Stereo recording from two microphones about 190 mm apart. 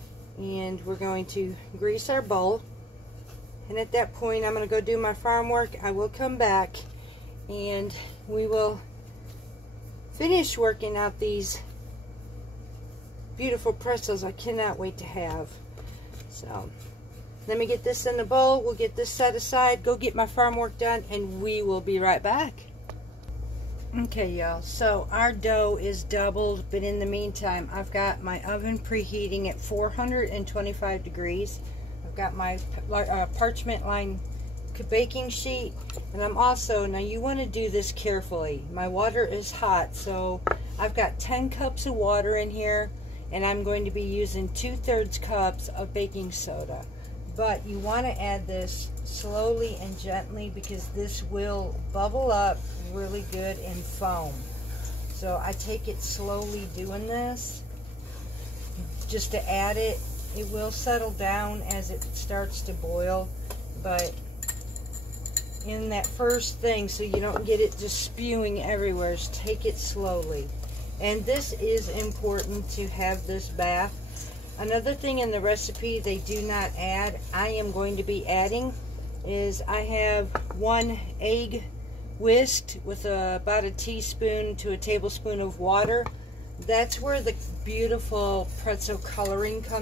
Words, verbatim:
And we're going to grease our bowl. And at that point, I'm going to go do my farm work. I will come back and we will finish working out these beautiful pretzels I cannot wait to have. So let me get this in the bowl. We'll get this set aside, go get my farm work done, and we will be right back. Okay, y'all, so our dough is doubled, but in the meantime, I've got my oven preheating at four hundred twenty-five degrees. I've got my uh, parchment line baking sheet, and I'm also, now you want to do this carefully. My water is hot, so I've got ten cups of water in here, and I'm going to be using two-thirds cups of baking soda. But you want to add this slowly and gently because this will bubble up really good and foam. So I take it slowly doing this just to add it. It will settle down as it starts to boil, but in that first thing, so you don't get it just spewing everywhere, just take it slowly. And this is important to have this bath. Another thing in the recipe they do not add, I am going to be adding, is I have one egg whisked with a, about a teaspoon to a tablespoon of water. That's where the beautiful pretzel coloring comes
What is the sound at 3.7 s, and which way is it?
Speech, 25° left (ahead or behind).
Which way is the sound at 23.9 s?
40° left (ahead or behind).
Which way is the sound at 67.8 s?
35° left (ahead or behind).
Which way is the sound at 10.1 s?
25° left (ahead or behind).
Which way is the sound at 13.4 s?
25° left (ahead or behind).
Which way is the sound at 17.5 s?
15° left (ahead or behind).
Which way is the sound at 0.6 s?
25° left (ahead or behind).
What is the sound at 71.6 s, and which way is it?
Speech, 30° left (ahead or behind).